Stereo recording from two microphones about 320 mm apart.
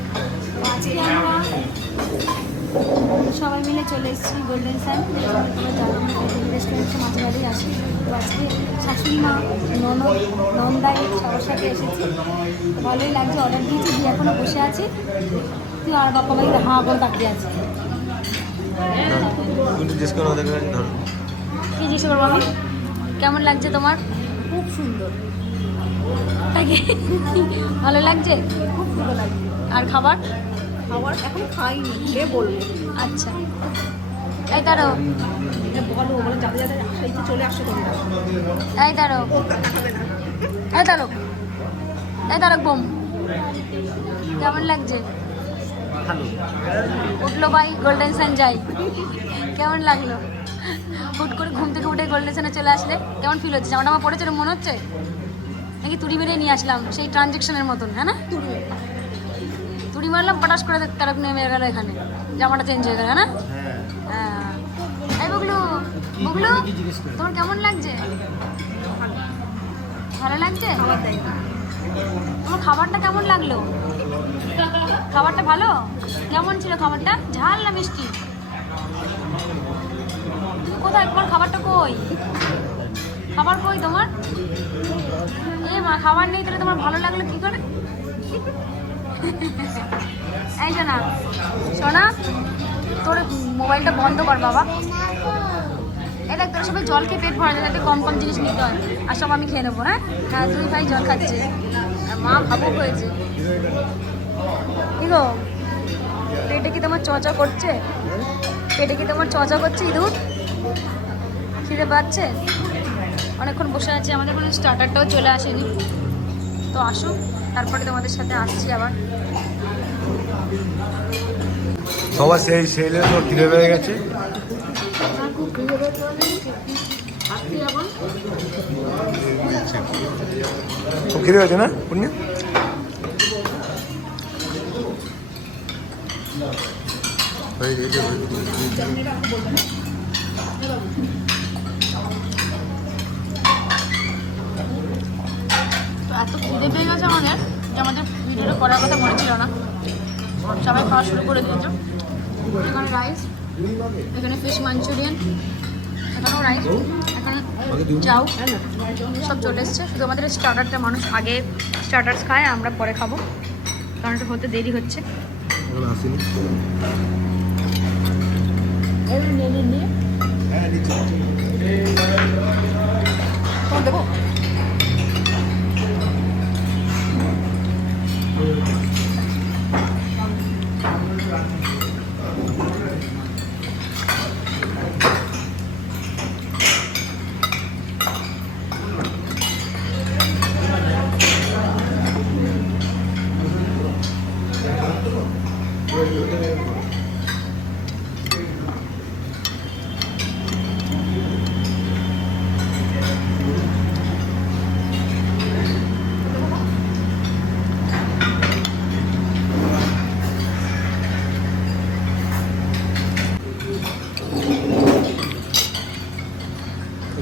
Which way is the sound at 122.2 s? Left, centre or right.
Centre.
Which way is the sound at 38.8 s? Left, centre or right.
Centre.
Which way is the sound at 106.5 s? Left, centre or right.
Centre.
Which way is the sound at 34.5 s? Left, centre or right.
Centre.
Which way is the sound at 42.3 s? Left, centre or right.
Centre.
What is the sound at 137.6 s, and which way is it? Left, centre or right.
Speech, centre.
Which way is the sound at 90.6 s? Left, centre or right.
Centre.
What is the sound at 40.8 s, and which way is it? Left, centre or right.
A woman's voice, centre.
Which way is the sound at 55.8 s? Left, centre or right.
Centre.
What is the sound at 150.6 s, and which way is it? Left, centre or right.
Speech, centre.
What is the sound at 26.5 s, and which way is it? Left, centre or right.
A woman's voice, centre.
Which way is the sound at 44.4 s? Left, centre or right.
Centre.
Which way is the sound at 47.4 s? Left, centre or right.
Centre.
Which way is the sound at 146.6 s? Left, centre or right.
Centre.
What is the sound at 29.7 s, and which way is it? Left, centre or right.
A woman's voice, centre.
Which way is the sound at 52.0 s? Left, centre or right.
Centre.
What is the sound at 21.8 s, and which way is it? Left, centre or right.
Music, centre.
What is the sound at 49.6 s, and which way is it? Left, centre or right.
A woman's voice, centre.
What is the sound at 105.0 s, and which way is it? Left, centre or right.
Speech, centre.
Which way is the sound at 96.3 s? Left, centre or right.
Centre.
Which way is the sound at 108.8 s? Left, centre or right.
Centre.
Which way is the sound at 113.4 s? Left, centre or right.
Centre.